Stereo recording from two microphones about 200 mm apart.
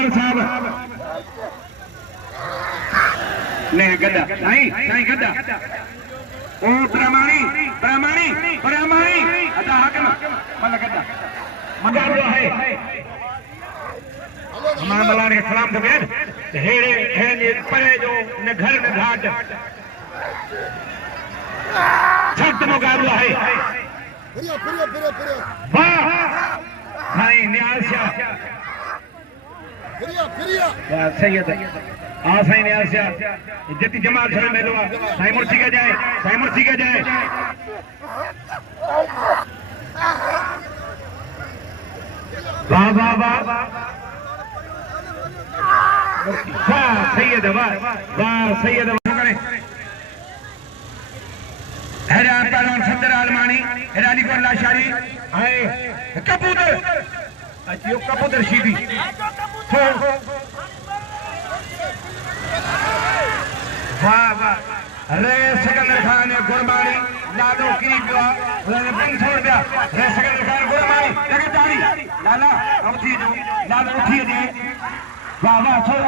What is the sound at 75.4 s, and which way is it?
A man's voice, 60° right (ahead or behind).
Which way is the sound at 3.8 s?
60° right (ahead or behind).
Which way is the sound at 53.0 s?
35° right (ahead or behind).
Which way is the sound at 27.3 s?
50° right (ahead or behind).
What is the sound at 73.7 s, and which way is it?
A man's voice, 45° right (ahead or behind).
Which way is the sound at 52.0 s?
40° right (ahead or behind).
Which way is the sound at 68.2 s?
40° right (ahead or behind).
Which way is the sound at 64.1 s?
40° right (ahead or behind).